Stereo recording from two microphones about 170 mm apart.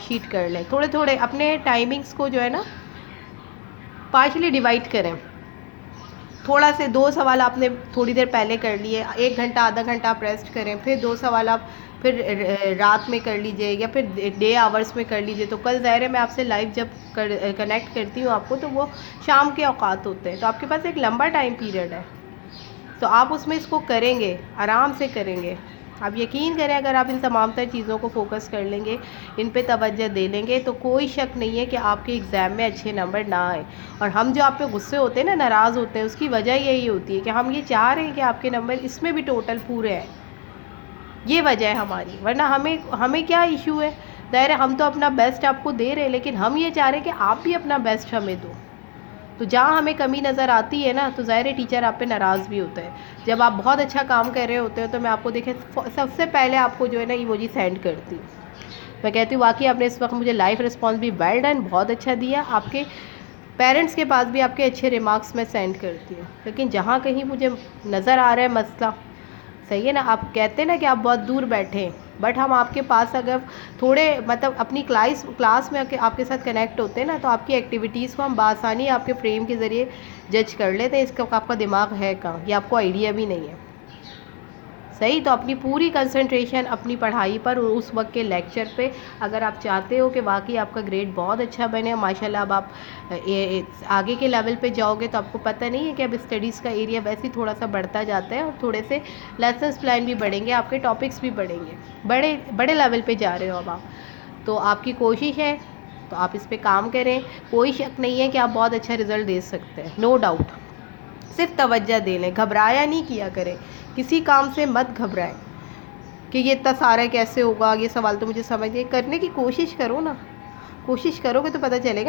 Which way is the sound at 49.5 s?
65° left (ahead or behind).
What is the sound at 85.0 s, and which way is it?
A woman's voice, 65° left (ahead or behind).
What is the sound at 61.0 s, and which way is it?
A woman's voice, 65° left (ahead or behind).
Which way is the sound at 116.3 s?
60° left (ahead or behind).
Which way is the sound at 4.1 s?
65° left (ahead or behind).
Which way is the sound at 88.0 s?
60° left (ahead or behind).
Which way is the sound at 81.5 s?
65° left (ahead or behind).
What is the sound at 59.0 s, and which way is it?
A woman's voice, 65° left (ahead or behind).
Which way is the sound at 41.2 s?
60° left (ahead or behind).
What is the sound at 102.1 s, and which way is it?
A woman's voice, 65° left (ahead or behind).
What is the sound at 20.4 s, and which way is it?
A woman's voice, 60° left (ahead or behind).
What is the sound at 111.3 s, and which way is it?
A woman's voice, 60° left (ahead or behind).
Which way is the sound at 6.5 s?
65° left (ahead or behind).